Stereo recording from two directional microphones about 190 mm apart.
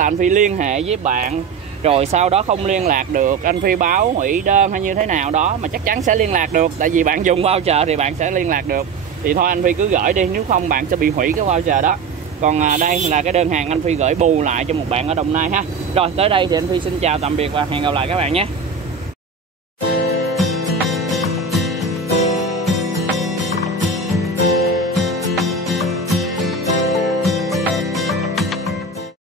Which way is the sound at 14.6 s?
35° right (ahead or behind).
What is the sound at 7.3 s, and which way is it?
Speech, 35° right (ahead or behind).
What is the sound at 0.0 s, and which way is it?
Speech, 40° right (ahead or behind).